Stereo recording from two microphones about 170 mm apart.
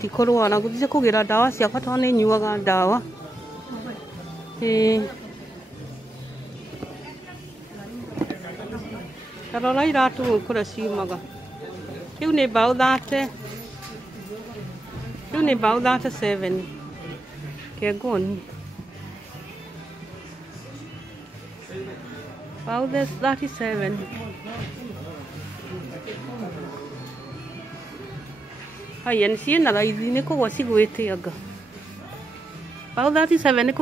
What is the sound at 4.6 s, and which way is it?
Music, 20° left (ahead or behind).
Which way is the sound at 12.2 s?
Centre (ahead or behind).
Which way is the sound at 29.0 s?
10° left (ahead or behind).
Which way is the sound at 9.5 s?
5° left (ahead or behind).